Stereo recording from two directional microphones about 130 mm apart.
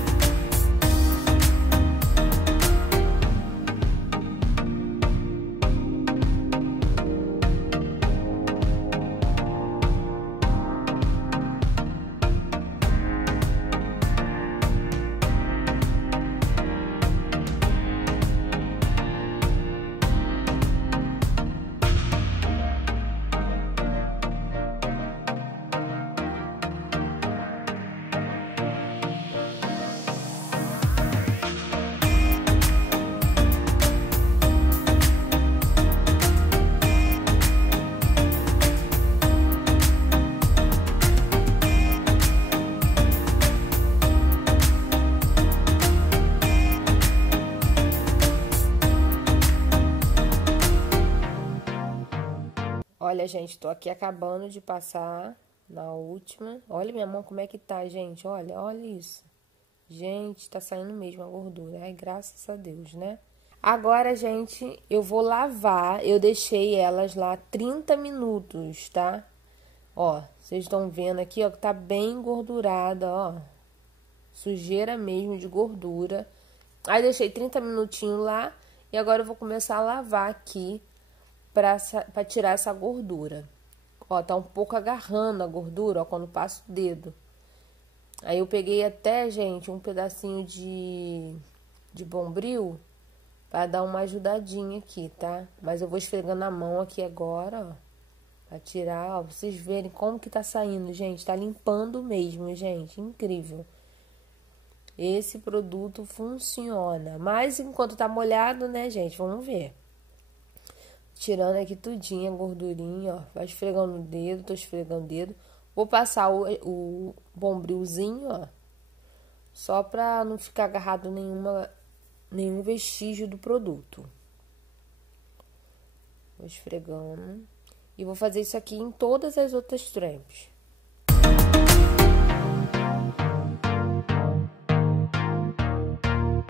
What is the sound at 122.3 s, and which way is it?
Speech, 45° right (ahead or behind).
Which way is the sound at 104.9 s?
45° right (ahead or behind).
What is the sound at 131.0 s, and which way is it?
Music, centre (ahead or behind).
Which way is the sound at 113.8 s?
45° right (ahead or behind).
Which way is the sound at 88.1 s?
40° right (ahead or behind).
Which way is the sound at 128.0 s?
40° right (ahead or behind).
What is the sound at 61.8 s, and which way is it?
Speech, 50° right (ahead or behind).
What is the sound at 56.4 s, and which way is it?
Speech, 40° right (ahead or behind).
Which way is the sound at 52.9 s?
50° right (ahead or behind).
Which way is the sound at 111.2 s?
45° right (ahead or behind).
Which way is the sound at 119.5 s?
35° right (ahead or behind).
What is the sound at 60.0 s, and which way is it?
Speech, 45° right (ahead or behind).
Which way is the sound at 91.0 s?
35° right (ahead or behind).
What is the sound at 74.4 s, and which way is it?
Speech, 40° right (ahead or behind).